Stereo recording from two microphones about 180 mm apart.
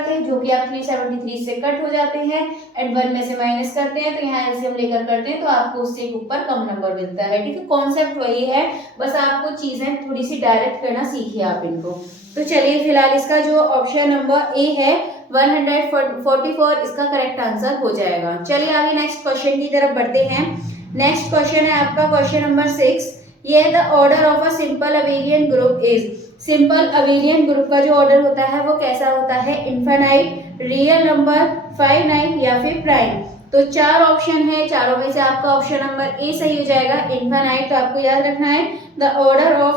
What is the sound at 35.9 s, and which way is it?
A woman's voice, 10° right (ahead or behind).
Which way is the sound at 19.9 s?
15° right (ahead or behind).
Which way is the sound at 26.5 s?
25° right (ahead or behind).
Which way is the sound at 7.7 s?
30° right (ahead or behind).